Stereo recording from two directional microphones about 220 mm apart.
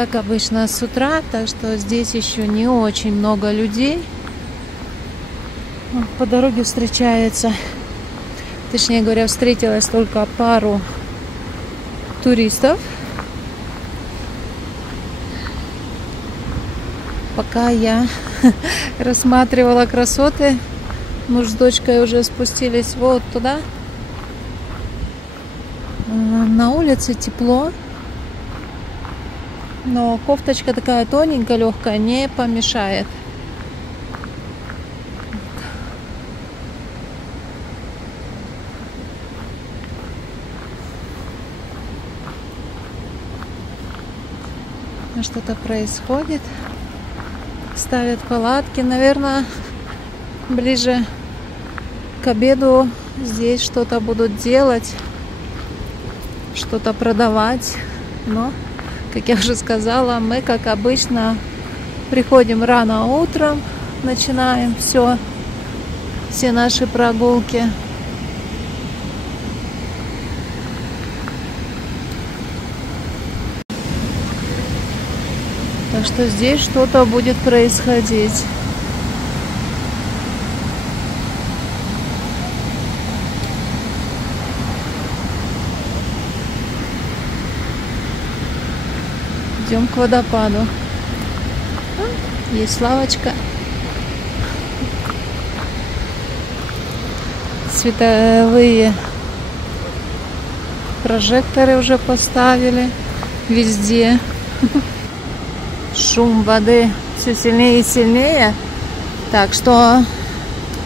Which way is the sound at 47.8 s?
5° left (ahead or behind).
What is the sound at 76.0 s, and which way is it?
Speech, 5° right (ahead or behind).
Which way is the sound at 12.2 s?
5° right (ahead or behind).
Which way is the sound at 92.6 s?
Centre (ahead or behind).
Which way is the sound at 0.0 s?
Centre (ahead or behind).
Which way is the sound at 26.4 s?
15° left (ahead or behind).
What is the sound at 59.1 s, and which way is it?
Speech, centre (ahead or behind).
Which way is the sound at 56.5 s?
5° left (ahead or behind).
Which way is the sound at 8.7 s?
Centre (ahead or behind).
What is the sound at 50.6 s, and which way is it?
Speech, centre (ahead or behind).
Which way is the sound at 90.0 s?
Centre (ahead or behind).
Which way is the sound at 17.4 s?
Centre (ahead or behind).